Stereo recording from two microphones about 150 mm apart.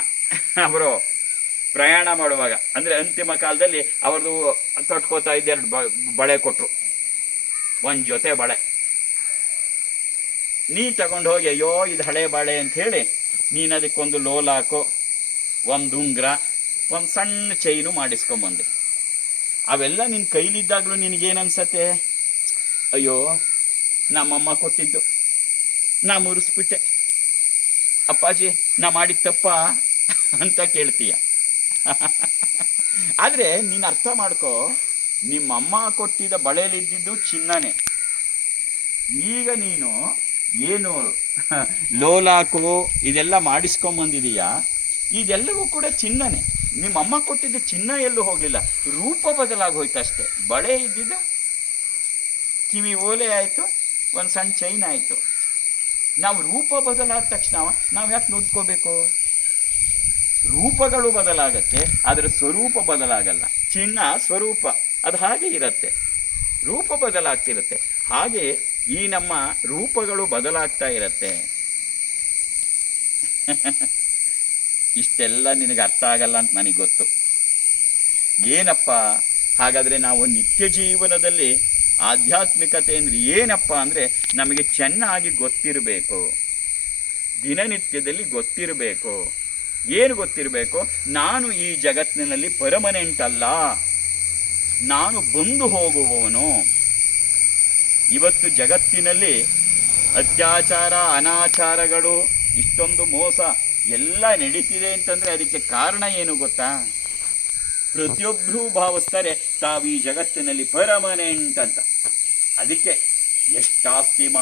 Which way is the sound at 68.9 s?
5° left (ahead or behind).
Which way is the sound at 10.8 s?
Centre (ahead or behind).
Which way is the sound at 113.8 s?
15° left (ahead or behind).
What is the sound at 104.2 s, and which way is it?
Speech, centre (ahead or behind).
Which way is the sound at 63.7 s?
5° right (ahead or behind).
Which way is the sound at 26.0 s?
5° right (ahead or behind).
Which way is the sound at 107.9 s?
5° right (ahead or behind).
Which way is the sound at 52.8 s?
Centre (ahead or behind).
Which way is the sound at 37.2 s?
5° right (ahead or behind).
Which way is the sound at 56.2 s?
Centre (ahead or behind).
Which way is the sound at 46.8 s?
5° right (ahead or behind).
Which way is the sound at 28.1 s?
Centre (ahead or behind).